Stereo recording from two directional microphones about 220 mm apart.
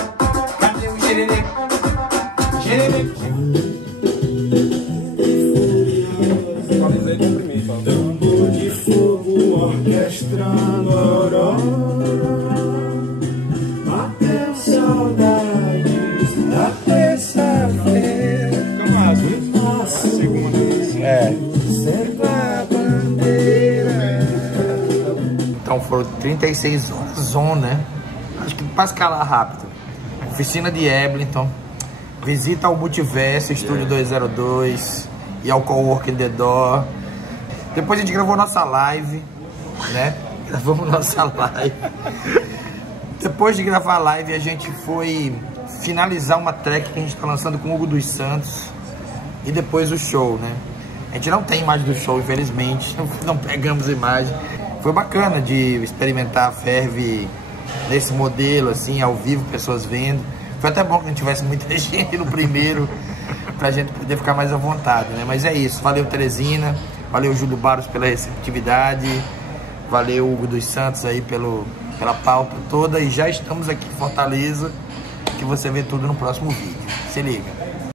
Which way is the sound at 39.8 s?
15° right (ahead or behind).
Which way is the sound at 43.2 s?
15° right (ahead or behind).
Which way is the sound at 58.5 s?
15° right (ahead or behind).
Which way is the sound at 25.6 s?
15° right (ahead or behind).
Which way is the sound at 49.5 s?
10° right (ahead or behind).